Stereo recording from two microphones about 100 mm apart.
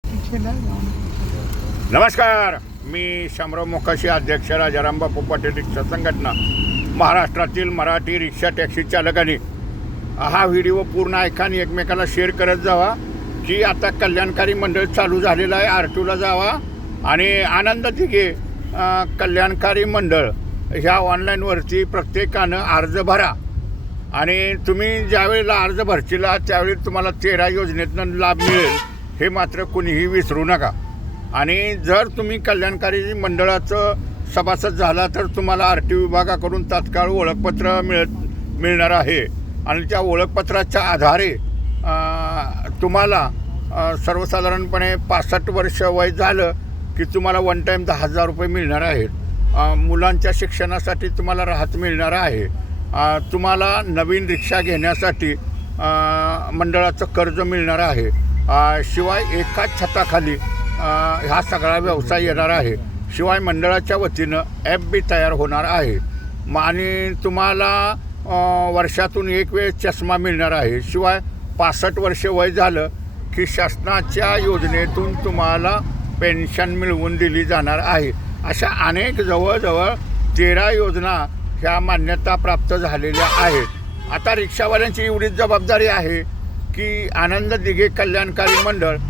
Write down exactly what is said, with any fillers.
नमस्कार, मी शामराव मोकाशी, अध्यक्ष राजाराम बापू पाटील रिक्षा संघटना. महाराष्ट्रातील मराठी रिक्षा टॅक्सी चालकांनी हा व्हिडिओ पूर्ण ऐका आणि एकमेकाला शेअर करत जावा की आता कल्याणकारी मंडळ चालू झालेलं आहे. आर टी ओला जावा आणि आनंद दिघे कल्याणकारी मंडळ ह्या ऑनलाईनवरती प्रत्येकानं अर्ज भरा. आणि तुम्ही ज्यावेळेला अर्ज भरशीला त्यावेळी तुम्हाला तेरा योजनेतनं लाभ मिळेल हे मात्र कुणीही विसरू नका. आणि जर तुम्ही कल्याणकारी मंडळाचं सभासद झाला तर तुम्हाला आर टी ओ विभागाकडून तात्काळ ओळखपत्र मिळ मिळणार आहे. आणि त्या ओळखपत्राच्या आधारे तुम्हाला सर्वसाधारणपणे पासष्ट वर्ष वय झालं की तुम्हाला वन टाईम दहा हजार रुपये मिळणार आहेत. मुलांच्या शिक्षणासाठी तुम्हाला राहत मिळणार आहे. तुम्हाला नवीन रिक्षा घेण्यासाठी मंडळाचं कर्ज मिळणार आहे. शिवाय एकाच छताखाली हा सगळा व्यवसाय येणार आहे. शिवाय मंडळाच्या वतीनं ॲप बी तयार होणार आहे. आणि तुम्हाला वर्षातून एक वेळ चष्मा मिळणार आहे. शिवाय पासष्ट वर्ष वय झालं की शासनाच्या योजनेतून तुम्हाला पेन्शन मिळवून दिली जाणार आहे. अशा अनेक जवळजवळ तेरा योजना ह्या मान्यता प्राप्त झालेल्या आहेत. आता रिक्षावाल्यांची एवढीच जबाबदारी आहे की आनंद दिघे कल्याणकारी मंडळ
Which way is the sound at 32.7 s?
30° left (ahead or behind).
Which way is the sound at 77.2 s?
35° left (ahead or behind).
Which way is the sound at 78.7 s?
5° left (ahead or behind).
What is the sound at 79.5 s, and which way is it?
Speech, 20° left (ahead or behind).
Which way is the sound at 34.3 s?
15° left (ahead or behind).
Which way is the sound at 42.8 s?
30° left (ahead or behind).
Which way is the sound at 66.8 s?
20° left (ahead or behind).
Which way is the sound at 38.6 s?
15° left (ahead or behind).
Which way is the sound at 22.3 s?
20° left (ahead or behind).